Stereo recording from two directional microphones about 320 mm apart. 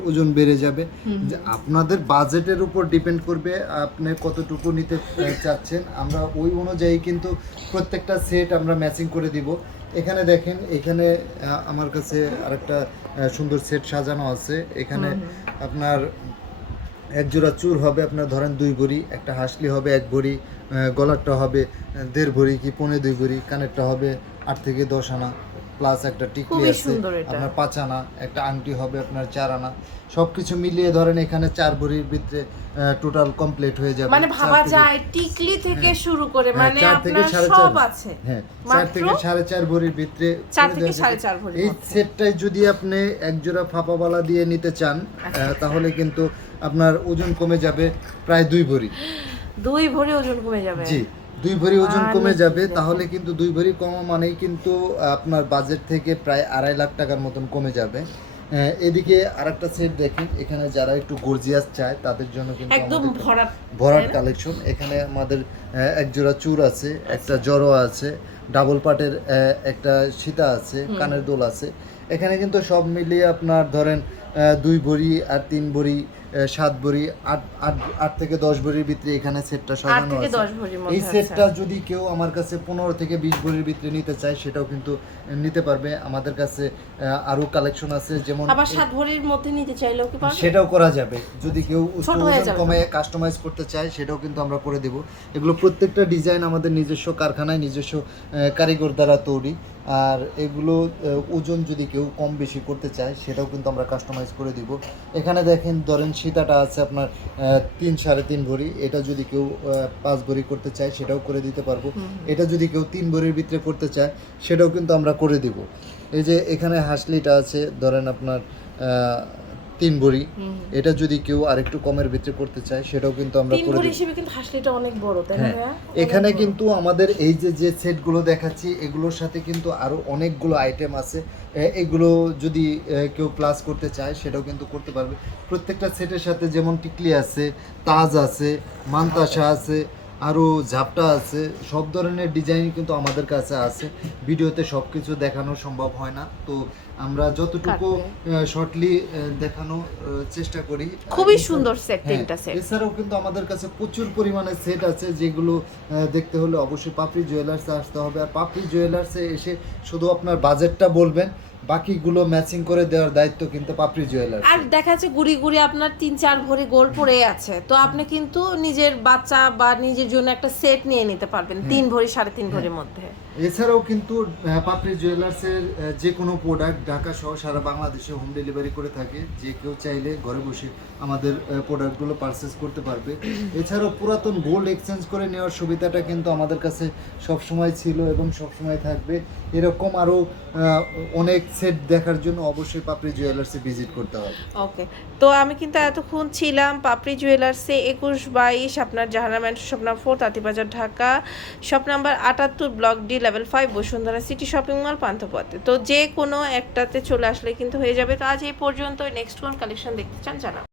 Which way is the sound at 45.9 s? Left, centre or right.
Centre.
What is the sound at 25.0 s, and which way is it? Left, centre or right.
Speech, centre.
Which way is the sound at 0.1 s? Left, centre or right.
Centre.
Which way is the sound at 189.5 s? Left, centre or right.
Centre.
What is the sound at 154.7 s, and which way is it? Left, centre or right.
A woman's voice, centre.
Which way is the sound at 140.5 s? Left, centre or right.
Centre.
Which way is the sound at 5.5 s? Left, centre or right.
Centre.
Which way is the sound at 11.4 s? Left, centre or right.
Left.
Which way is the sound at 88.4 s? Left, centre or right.
Centre.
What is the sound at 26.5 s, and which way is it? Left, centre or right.
A woman's voice, centre.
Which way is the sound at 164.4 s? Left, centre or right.
Left.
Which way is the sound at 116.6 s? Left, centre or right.
Centre.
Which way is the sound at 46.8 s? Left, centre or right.
Centre.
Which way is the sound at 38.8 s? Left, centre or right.
Centre.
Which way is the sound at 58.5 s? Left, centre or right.
Centre.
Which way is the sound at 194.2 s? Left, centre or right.
Centre.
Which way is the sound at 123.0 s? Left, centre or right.
Centre.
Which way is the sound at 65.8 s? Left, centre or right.
Centre.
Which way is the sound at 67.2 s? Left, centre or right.
Centre.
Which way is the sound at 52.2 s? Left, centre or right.
Centre.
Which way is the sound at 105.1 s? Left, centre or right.
Centre.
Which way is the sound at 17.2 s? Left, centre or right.
Centre.